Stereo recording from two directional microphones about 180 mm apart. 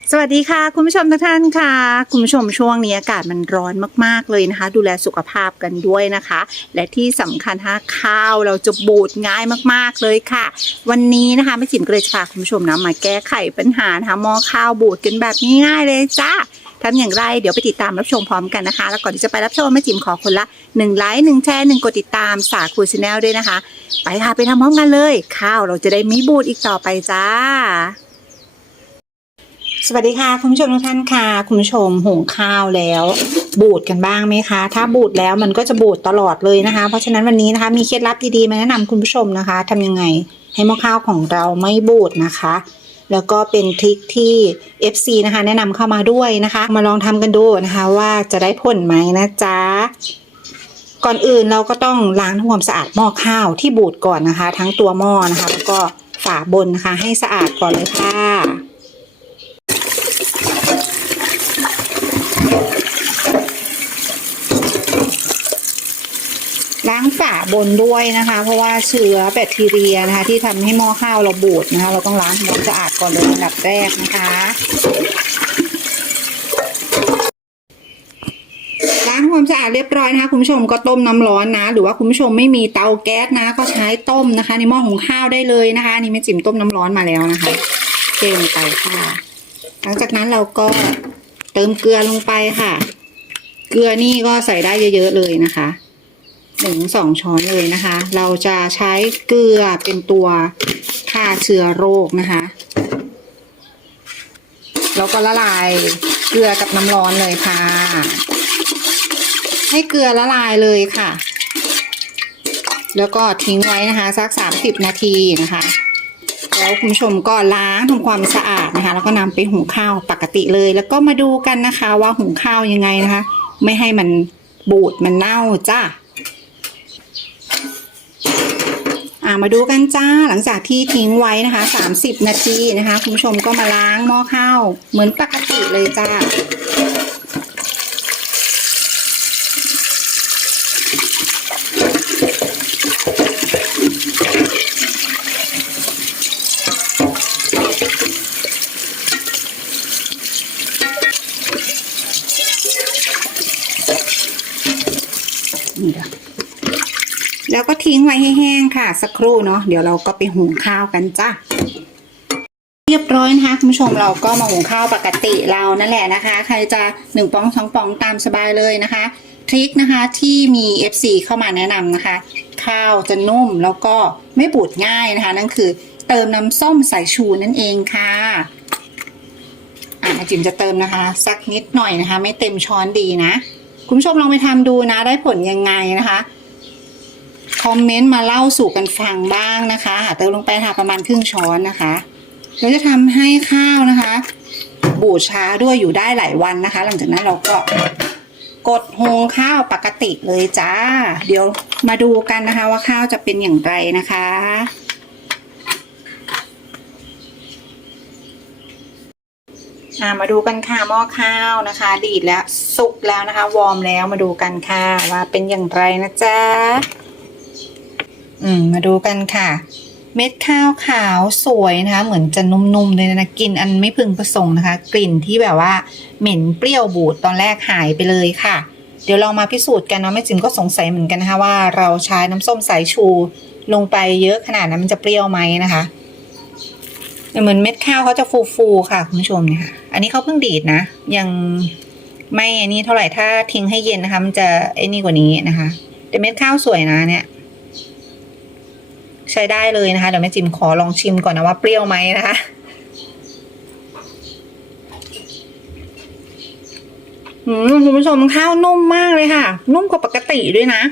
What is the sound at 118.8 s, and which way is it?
Speech, 40° right (ahead or behind).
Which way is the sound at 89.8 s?
50° right (ahead or behind).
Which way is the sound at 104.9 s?
55° right (ahead or behind).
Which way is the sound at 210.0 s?
5° right (ahead or behind).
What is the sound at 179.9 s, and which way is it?
A woman's voice, 45° right (ahead or behind).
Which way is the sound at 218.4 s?
Centre (ahead or behind).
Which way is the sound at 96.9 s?
45° right (ahead or behind).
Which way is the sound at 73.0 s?
60° right (ahead or behind).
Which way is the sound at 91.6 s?
45° right (ahead or behind).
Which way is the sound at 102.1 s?
50° right (ahead or behind).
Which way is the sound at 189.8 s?
45° right (ahead or behind).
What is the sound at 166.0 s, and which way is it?
A woman's voice, 50° right (ahead or behind).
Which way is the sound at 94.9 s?
40° right (ahead or behind).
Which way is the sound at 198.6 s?
40° right (ahead or behind).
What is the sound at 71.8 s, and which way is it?
A woman's voice, 40° right (ahead or behind).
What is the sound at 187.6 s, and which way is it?
A woman's voice, 45° right (ahead or behind).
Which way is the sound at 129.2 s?
45° right (ahead or behind).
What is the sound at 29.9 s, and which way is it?
A woman's voice, 5° right (ahead or behind).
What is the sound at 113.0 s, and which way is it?
Speech, 50° right (ahead or behind).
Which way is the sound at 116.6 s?
50° right (ahead or behind).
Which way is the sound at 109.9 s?
50° right (ahead or behind).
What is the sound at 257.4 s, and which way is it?
Speech, 5° right (ahead or behind).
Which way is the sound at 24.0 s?
5° right (ahead or behind).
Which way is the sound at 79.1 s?
55° right (ahead or behind).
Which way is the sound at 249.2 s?
10° right (ahead or behind).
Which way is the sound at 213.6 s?
Centre (ahead or behind).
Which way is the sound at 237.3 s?
Centre (ahead or behind).